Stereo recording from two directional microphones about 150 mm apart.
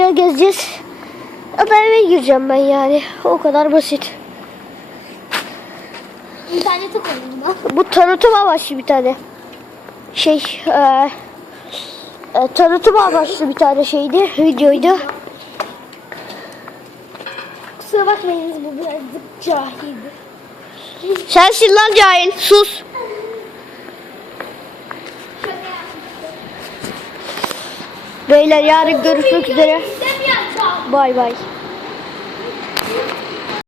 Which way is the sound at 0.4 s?
Centre (ahead or behind).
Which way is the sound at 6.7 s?
40° left (ahead or behind).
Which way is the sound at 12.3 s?
15° left (ahead or behind).